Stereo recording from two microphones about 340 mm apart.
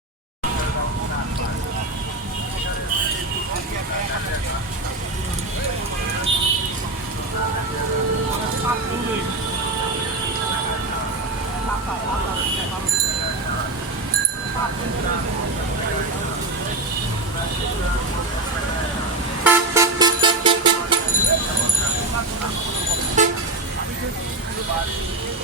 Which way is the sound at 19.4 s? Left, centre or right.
Centre.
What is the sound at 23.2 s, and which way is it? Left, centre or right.
Toot, right.